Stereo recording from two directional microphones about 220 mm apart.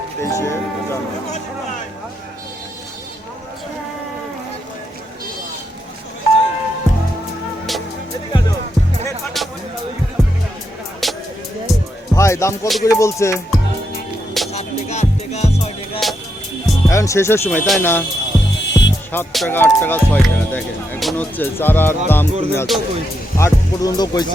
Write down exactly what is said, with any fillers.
Değişiyor. ভাই দাম কত করে বলছে? এখন শেষের সময় তাই না? সাত টাকা আট টাকা ছয় টাকা দেখেন এখন হচ্ছে চারার দাম কমে আছে, আট পর্যন্ত কইছে।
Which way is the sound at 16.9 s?
15° left (ahead or behind).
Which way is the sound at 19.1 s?
10° left (ahead or behind).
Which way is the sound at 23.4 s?
15° left (ahead or behind).